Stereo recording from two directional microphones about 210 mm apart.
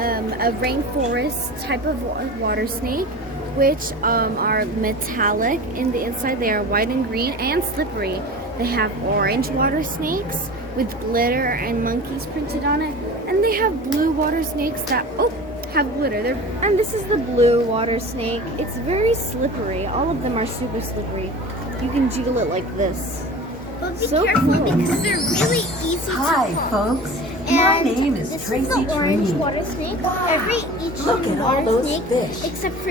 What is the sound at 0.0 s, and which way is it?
A woman's voice, 45° right (ahead or behind).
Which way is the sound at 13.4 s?
45° right (ahead or behind).